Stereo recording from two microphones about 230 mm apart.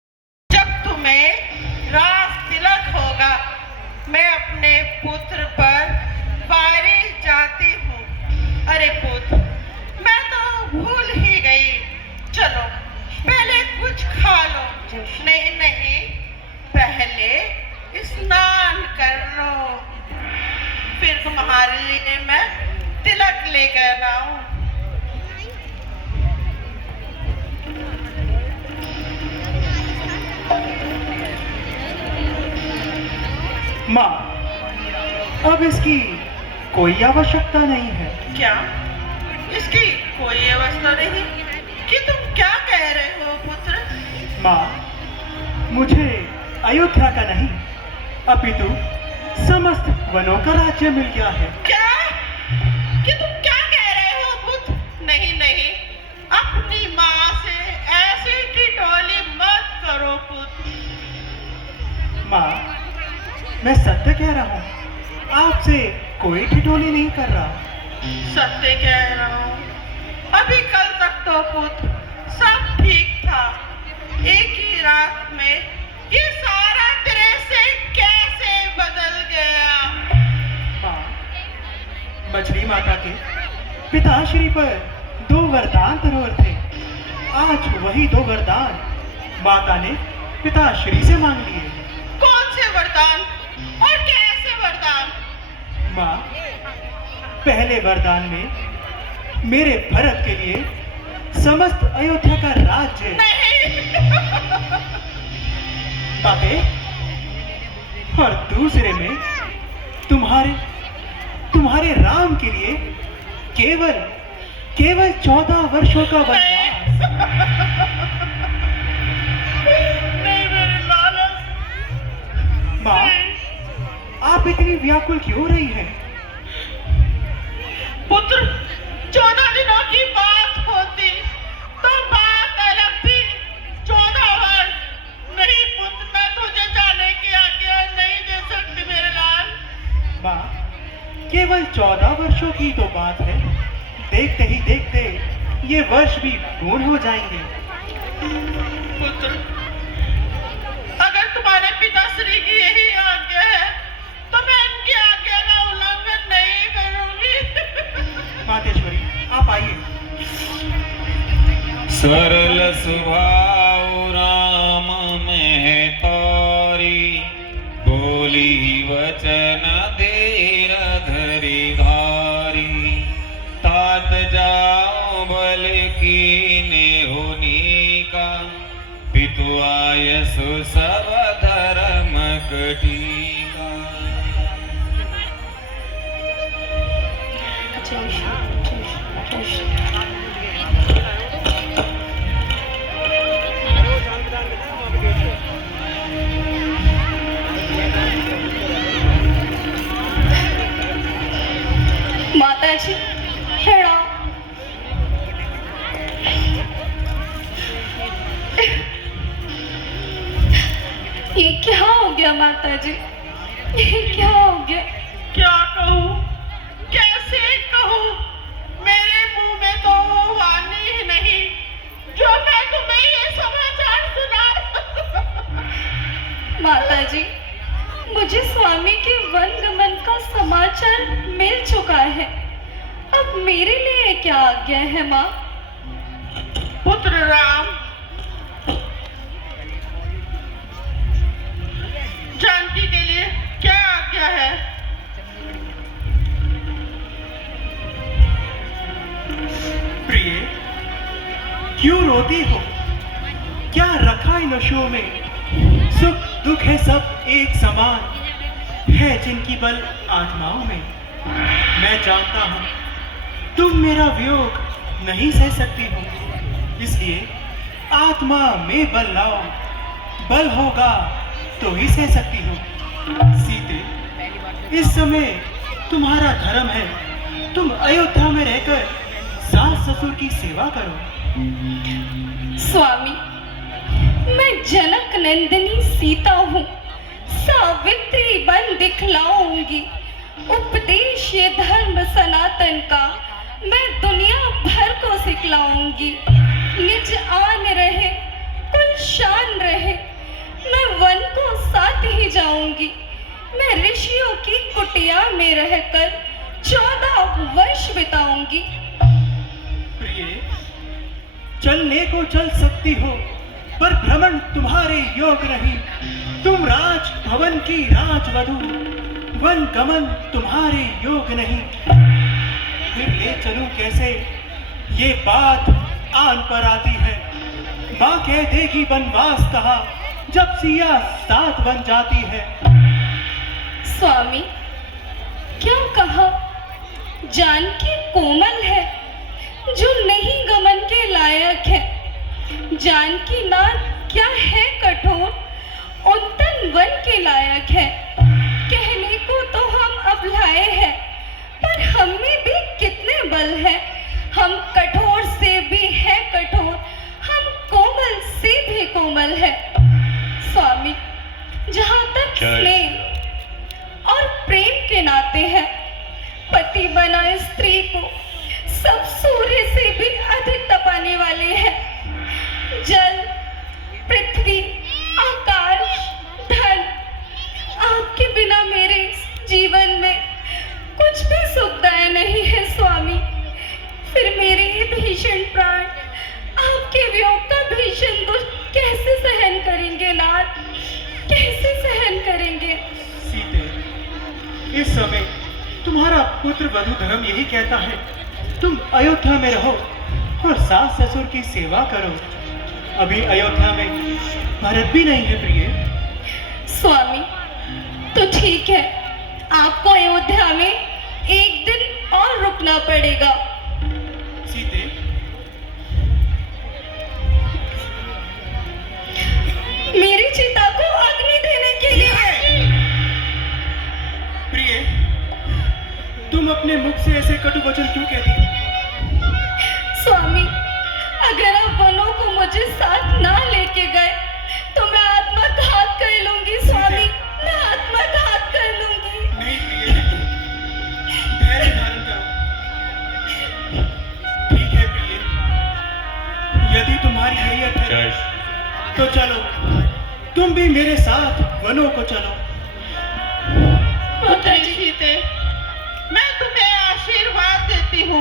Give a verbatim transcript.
जब तुम्हें राज तिलक होगा, मैं अपने पुत्र पर वारी जाती हूँ। अरे पुत्र, मैं तो भूल ही गई। चलो पहले कुछ खा लो। नहीं नहीं, पहले स्नान कर लो, फिर तुम्हारे लिए मैं तिलक लेकर आऊं। माँ, अब इसकी कोई आवश्यकता नहीं है। क्या इसकी कोई आवश्यकता नहीं? कि तुम क्या कह रहे हो पुत्र? माँ, मुझे अयोध्या का नहीं अपितु समस्त वनों का राज्य मिल गया है। क्या? कि तुम क्या कह रहे हो पुत्र? नहीं नहीं, अपनी माँ से ऐसी ठिठोली मत करो पुत्र। माँ, मैं सत्य कह रहा हूँ, आपसे कोई ठिठोली नहीं कर रहा। सत्य कह रहा हूँ? अभी कल तक तो पुत्र सब ठीक था। एक ही रात में ये सारा तेरे से कैसे बदल गया? माँ, मछली माता के पिताश्री पर दो वरदान जरूर थे। आज वही दो वरदान माता ने पिताश्री से मांग लिए। कौन से वरदान और कैसे वरदान? माँ, पहले वरदान में मेरे भरत के लिए समस्त अयोध्या का राज्य। नहीं। बाबे, और दूसरे में तुम्हारे तुम्हारे राम के लिए केवल केवल चौदह वर्षों का वनवास। नहीं मेरे लालच। माँ, आप इतनी व्याकुल क्यों रही हैं? पुत्र, चौदह दिनों की बात होती तो बात अलग थी। चौदह वर्ष नहीं पुत्र, मैं तुझे जाने की आज्ञा नहीं दे सकती मेरे लाल। माँ, केवल चौदह वर्षों की तो बात है। देखते ही देखते ये वर्ष भी पूर्ण हो जाएंगे। पुत्र, अगर तुम्हारे पिताश्री की यही आज्ञा है तो मैं इनकी आज्ञा का उल्लंघन नहीं करूंगी। मातेश्वरी, आप आइए। सरल स्वभाव राम में तारी, बोली वचन धीर धरी धारी। तात जाओ बल कीने होनी का, पितु आयसु सब धर्म कटीका। माताजी प्रणाम। ये क्या हो गया माताजी? ये क्या हो गया? क्या कहूँ, कैसे कहूँ? मेरे मुंह में तो वाणी ही नहीं जो मैं तुम्हें ये समाचार सुना। माताजी, मुझे स्वामी के वन गमन का समाचार मिल चुका है। अब मेरे लिए क्या आज्ञा है माँ? पुत्र राम, जानकी के लिए क्या आज्ञा है? प्रिय, क्यों रोती हो? क्या रखा इन नशों में? सुख दुख है सब एक समान, है जिनकी बल आत्माओं में। मैं जानता हूं तुम मेरा वियोग नहीं सह सकती हो, इसलिए आत्मा में बल लाओ। बल होगा तो ही सह सकती हो। सीते, इस समय तुम्हारा धर्म है, तुम अयोध्या में रहकर सास ससुर की सेवा करो। स्वामी, मैं जनक नंदिनी सीता हूँ, सावित्री बन दिखलाऊंगी। उपदेश ये धर्म सनातन का मैं दुनिया भर को सिखलाऊंगी। निज आन रहे कुल शान रहे, मैं वन को साथ ही जाऊंगी। मैं ऋषियों की कुटिया में रहकर चौदह वर्ष बिताऊंगी। प्रिय, चलने को चल सकती हो, पर भ्रमण तुम्हारे योग नहीं। तुम राज भवन की राजवधू, वन गमन तुम्हारे योग नहीं। फिर ले चलूं कैसे, ये बात आन पर आती है। माँ कह देगी वनवास कहा, जब सिया साथ बन जाती है। स्वामी, क्या कहा? जानकी कोमल है जो नहीं गमन के लायक है। जानकी नाथ क्या है कठोर, उन्नत वन के लायक है। कहने को तो हम अब लाए हैं, पर हम में भी कितने बल है। हम कठोर से भी है कठोर, हम कोमल से भी कोमल है। स्वामी, जहाँ तक स्नेह और प्रेम के नाते हैं, पति बना स्त्री को सब सूर्य से भी अधिक तपाने वाले हैं। जल, पृथ्वी, आकाश, धन, आपके बिना मेरे जीवन में कुछ भी सुखदायक नहीं है। स्वामी, फिर मेरे ये भीषण प्राण आपके वियोग का भीषण दुख कैसे सहन करेंगे नाथ, कैसे सहन करेंगे? सीते, इस समय तुम्हारा पुत्र वधु धर्म यही कहता है, तुम अयोध्या में रहो और सास ससुर की सेवा करो। अभी अयोध्या में भरत भी नहीं है। प्रिय स्वामी, तो ठीक है, आपको अयोध्या में एक दिन और रुकना पड़ेगा। सीते, मेरी चिता को अग्नि देने के लिए। प्रिय, तुम अपने मुख से ऐसे कटु वचन क्यों कहती हो? स्वामी, अगर आप वनों को मुझे साथ ना लेके गए तो मैं आत्मघात कर लूंगी। स्वामी, मैं आत्मघात कर लूंगी। नहीं प्रिय, धैर्य धारण करो। ठीक है प्रिय, यदि तुम्हारी हैयत है तो चलो, तुम भी मेरे साथ वनों को चलो। सीते, मैं तुम्हें आशीर्वाद देती हूँ।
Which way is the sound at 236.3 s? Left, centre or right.
Left.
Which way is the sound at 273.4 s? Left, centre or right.
Left.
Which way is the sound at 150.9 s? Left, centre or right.
Left.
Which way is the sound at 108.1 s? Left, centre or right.
Left.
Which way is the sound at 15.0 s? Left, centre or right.
Left.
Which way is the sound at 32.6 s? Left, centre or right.
Left.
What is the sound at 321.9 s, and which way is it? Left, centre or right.
Music, left.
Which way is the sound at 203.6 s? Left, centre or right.
Left.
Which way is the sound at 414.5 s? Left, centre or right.
Left.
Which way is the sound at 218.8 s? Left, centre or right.
Left.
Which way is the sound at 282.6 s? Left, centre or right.
Left.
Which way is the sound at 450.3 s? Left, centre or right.
Left.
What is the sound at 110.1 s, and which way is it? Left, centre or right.
A man's voice, left.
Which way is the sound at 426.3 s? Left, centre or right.
Left.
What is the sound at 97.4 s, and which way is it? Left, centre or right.
A man's voice, left.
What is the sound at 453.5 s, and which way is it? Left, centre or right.
Music, left.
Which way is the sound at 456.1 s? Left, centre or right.
Left.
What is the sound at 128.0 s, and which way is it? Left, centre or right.
A man's voice, left.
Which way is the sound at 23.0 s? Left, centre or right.
Left.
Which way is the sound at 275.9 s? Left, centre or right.
Left.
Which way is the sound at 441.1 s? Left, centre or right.
Left.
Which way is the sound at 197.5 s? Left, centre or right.
Left.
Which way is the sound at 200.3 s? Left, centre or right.
Left.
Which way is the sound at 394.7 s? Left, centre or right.
Left.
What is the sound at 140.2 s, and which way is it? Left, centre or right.
Music, left.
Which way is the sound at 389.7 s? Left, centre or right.
Left.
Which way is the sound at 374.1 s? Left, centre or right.
Left.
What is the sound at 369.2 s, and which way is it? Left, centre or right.
Music, left.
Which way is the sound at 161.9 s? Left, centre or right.
Left.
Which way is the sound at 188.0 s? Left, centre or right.
Left.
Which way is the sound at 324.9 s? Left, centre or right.
Left.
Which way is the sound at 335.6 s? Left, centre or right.
Left.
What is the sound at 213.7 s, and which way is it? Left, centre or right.
Speech, left.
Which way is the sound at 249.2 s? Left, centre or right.
Left.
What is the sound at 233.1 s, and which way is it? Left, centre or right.
A woman's voice, left.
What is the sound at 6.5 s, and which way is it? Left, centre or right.
Music, left.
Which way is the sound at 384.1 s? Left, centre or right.
Left.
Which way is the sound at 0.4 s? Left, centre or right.
Left.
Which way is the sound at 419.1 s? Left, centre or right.
Left.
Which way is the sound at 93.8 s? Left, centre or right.
Left.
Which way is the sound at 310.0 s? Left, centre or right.
Left.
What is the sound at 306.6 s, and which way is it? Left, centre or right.
A man's voice, left.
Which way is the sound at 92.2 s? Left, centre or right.
Left.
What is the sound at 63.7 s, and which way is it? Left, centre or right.
A man's voice, left.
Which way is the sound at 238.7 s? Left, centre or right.
Left.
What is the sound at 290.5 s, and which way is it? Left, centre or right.
A woman's voice, left.